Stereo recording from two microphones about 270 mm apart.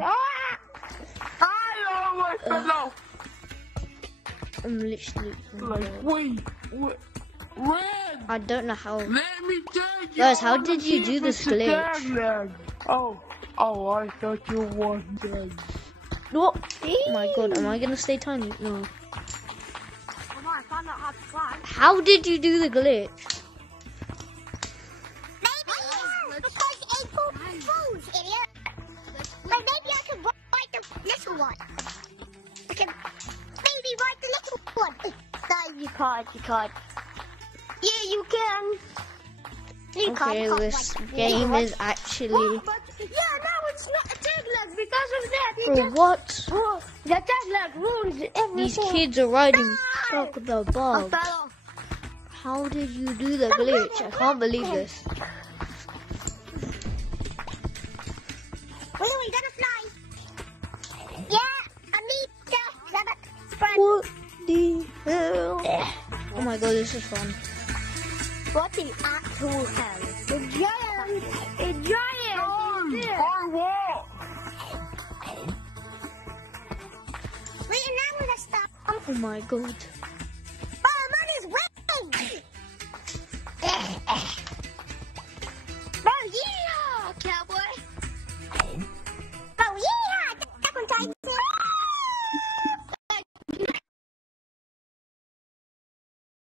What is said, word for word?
I don't know. I'm literally like, wait, wait, Red. I don't know how. Let me tell you. Guys, how did you do this glitch? Oh, oh, I thought you were dead. What? Oh my god, am I gonna stay tiny? No. Come on, I found out how to fly. How did you do the glitch? Maybe because April froze, idiot. But maybe I can write the little one. I can maybe write the little one. No, you can't. You can't. Yeah, you can. You okay, can't, this can't game is actually. Oh, but, yeah, now it's not a tag lag because of that. Bro, just, what? Oh, the tag lag ruins everything. These kids are riding stuck with the bug. How did you do the glitch? I can't believe this. Wait, we gotta fly. Yeah, I need to. What the hell? Oh my god, this is fun. What the actual hell? The giant! A giant! No, or what? Wait, and I'm gonna stop. Oh my god. Oh, I'm on his way! Oh yeah, cowboy! Oh yeah, that one tight.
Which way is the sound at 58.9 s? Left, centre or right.
Centre.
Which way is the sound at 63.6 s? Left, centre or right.
Centre.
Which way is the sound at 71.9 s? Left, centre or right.
Centre.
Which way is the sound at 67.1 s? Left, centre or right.
Right.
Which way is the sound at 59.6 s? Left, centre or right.
Left.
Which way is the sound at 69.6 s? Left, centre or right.
Right.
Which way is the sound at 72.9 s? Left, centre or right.
Centre.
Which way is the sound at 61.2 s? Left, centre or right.
Centre.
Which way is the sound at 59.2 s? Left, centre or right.
Left.